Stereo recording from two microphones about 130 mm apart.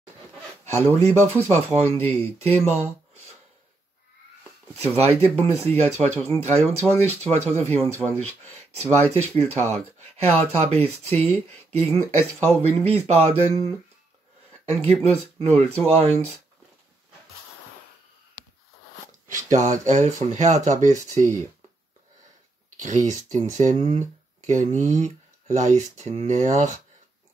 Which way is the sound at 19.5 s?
65° right (ahead or behind).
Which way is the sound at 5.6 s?
55° right (ahead or behind).